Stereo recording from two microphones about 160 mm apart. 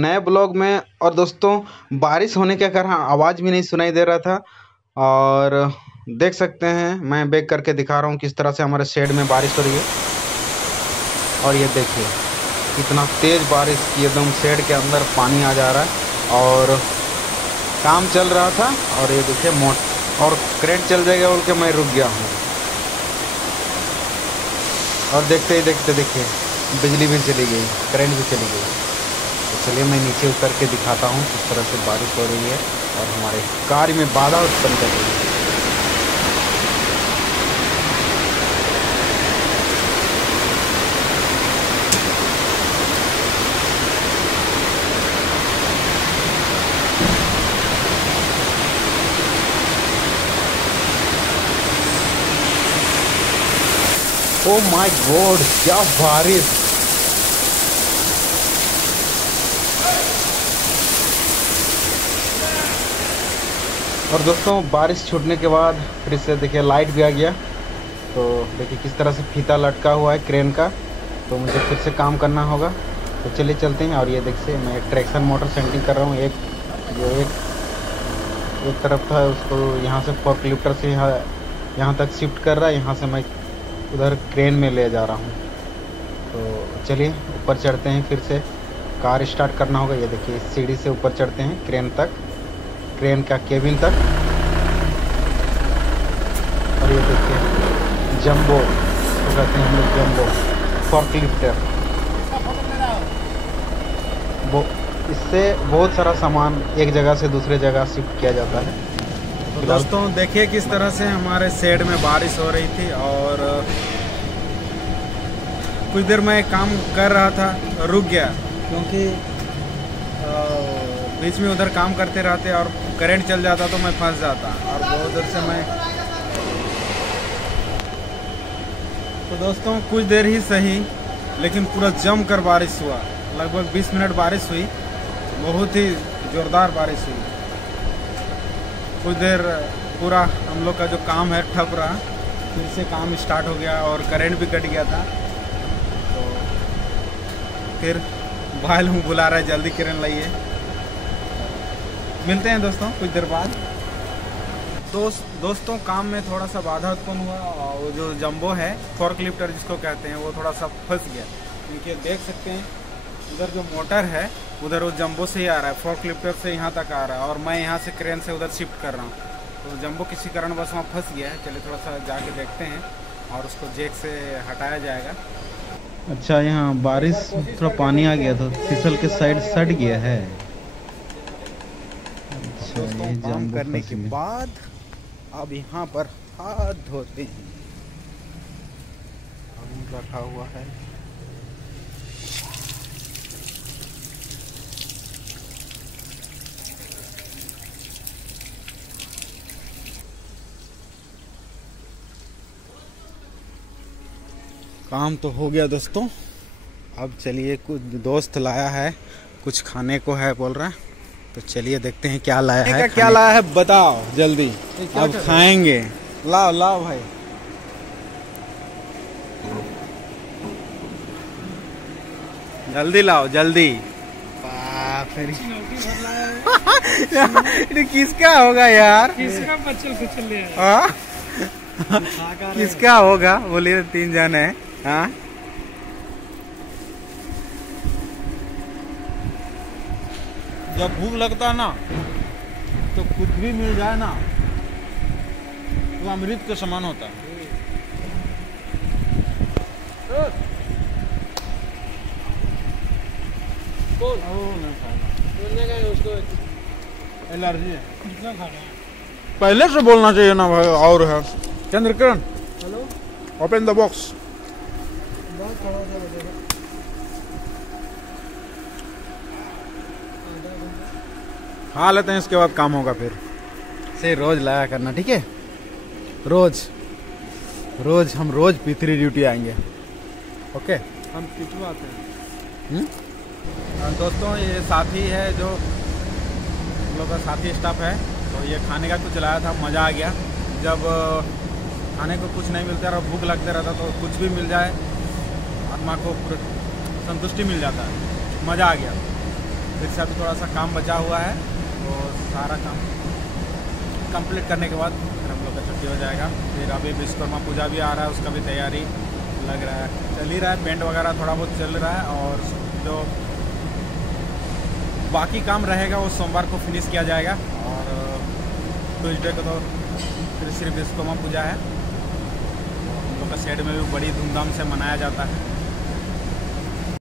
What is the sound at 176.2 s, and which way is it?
Speech, centre (ahead or behind).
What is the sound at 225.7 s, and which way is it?
Speech, 20° right (ahead or behind).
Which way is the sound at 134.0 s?
10° right (ahead or behind).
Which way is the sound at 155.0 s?
5° right (ahead or behind).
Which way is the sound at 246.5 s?
Centre (ahead or behind).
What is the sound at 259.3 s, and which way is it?
A man's voice, 5° left (ahead or behind).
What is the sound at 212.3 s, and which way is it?
Speech, 5° left (ahead or behind).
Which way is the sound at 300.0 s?
10° right (ahead or behind).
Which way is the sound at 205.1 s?
45° right (ahead or behind).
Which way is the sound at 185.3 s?
10° right (ahead or behind).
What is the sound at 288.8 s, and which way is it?
Speech, 5° right (ahead or behind).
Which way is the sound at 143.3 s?
5° right (ahead or behind).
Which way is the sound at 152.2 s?
5° right (ahead or behind).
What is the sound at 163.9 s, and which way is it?
Speech, centre (ahead or behind).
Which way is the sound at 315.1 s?
10° right (ahead or behind).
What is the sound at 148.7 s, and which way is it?
Speech, 10° right (ahead or behind).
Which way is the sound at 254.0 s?
Centre (ahead or behind).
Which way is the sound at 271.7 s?
5° left (ahead or behind).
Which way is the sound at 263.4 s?
5° left (ahead or behind).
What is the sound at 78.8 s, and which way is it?
Speech, centre (ahead or behind).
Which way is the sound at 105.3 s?
Centre (ahead or behind).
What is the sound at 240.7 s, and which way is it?
Speech, centre (ahead or behind).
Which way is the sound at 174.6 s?
Centre (ahead or behind).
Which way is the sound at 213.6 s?
45° right (ahead or behind).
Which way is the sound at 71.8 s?
Centre (ahead or behind).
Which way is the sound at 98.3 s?
Centre (ahead or behind).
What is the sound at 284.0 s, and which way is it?
Speech, 10° right (ahead or behind).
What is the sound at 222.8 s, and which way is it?
Speech, 10° right (ahead or behind).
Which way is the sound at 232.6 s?
15° right (ahead or behind).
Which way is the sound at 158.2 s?
10° right (ahead or behind).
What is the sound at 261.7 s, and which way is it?
Speech, 15° right (ahead or behind).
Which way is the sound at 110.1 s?
20° right (ahead or behind).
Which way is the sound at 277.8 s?
5° left (ahead or behind).